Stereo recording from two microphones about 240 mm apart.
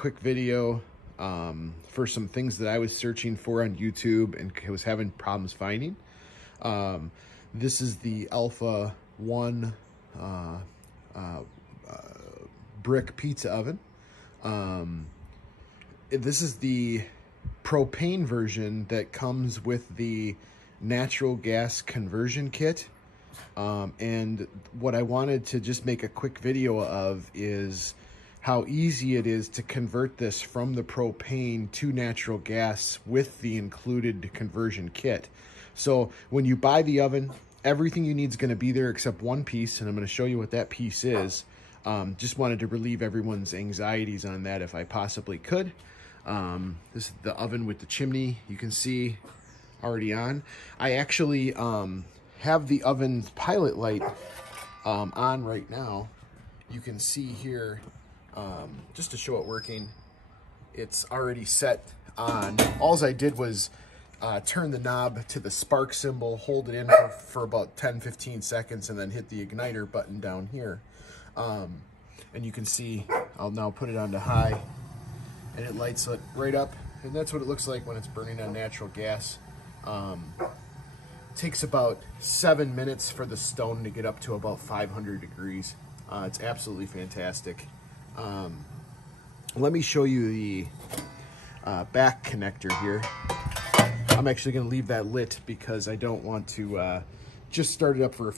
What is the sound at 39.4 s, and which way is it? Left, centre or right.
Speech, centre.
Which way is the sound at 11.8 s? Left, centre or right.
Centre.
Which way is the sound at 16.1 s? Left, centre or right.
Centre.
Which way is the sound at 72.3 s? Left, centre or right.
Centre.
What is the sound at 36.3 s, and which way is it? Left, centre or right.
Speech, centre.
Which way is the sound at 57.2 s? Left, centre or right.
Centre.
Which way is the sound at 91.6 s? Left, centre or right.
Centre.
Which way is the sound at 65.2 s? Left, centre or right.
Centre.